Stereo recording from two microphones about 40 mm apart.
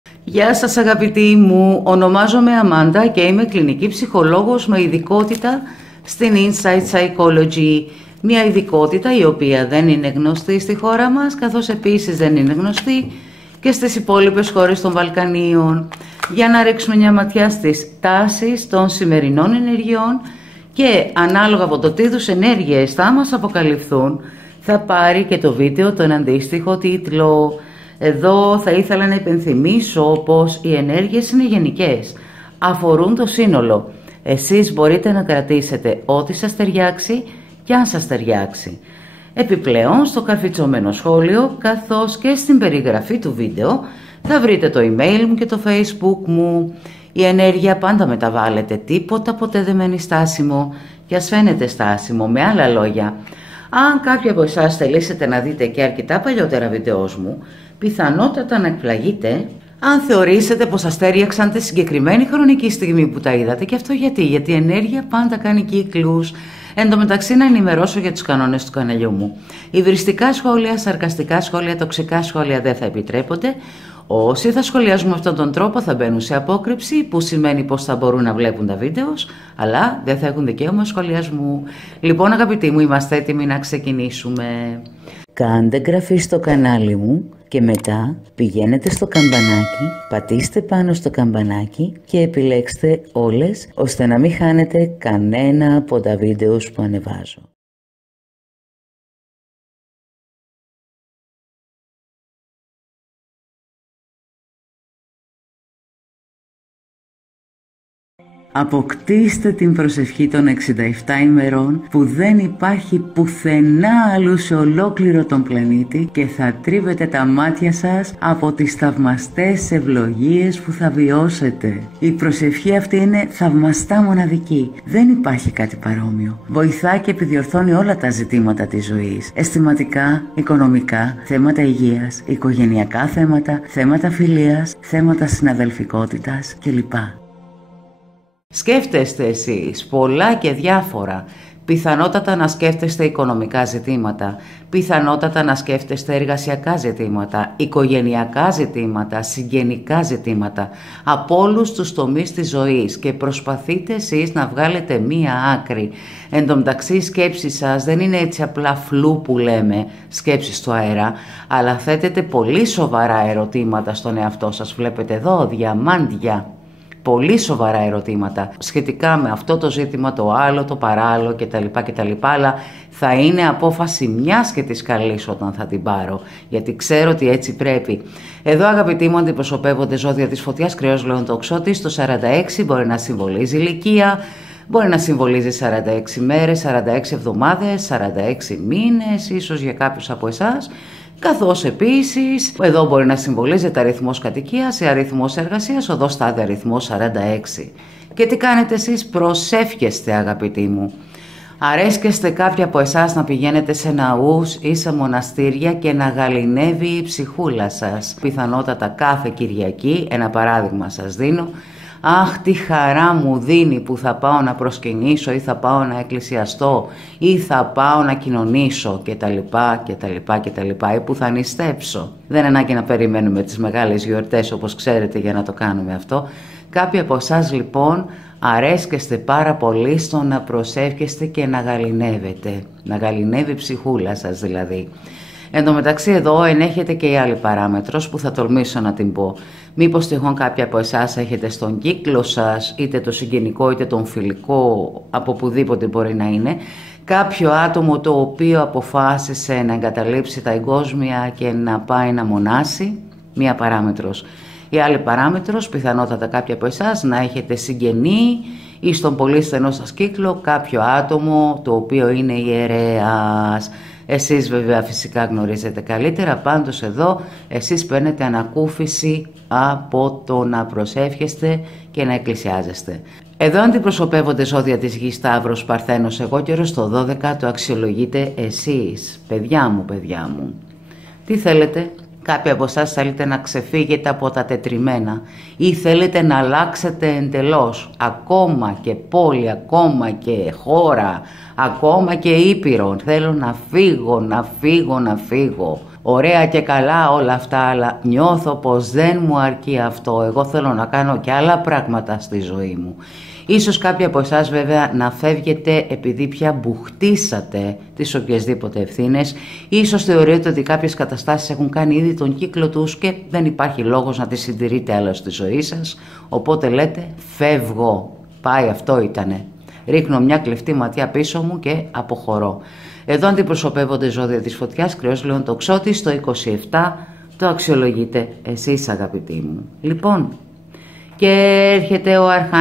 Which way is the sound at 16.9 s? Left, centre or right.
Right.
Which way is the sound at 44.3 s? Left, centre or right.
Right.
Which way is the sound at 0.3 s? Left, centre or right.
Centre.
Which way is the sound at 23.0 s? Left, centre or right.
Right.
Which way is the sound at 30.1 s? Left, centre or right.
Right.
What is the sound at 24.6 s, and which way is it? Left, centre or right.
A woman's voice, right.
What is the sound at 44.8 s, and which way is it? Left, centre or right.
Speech, centre.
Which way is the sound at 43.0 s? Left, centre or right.
Centre.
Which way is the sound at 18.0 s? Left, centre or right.
Right.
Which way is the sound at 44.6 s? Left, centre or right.
Right.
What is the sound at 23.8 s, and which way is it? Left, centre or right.
Speech, right.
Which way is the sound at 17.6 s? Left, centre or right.
Right.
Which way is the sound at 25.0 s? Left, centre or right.
Right.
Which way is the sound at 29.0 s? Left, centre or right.
Right.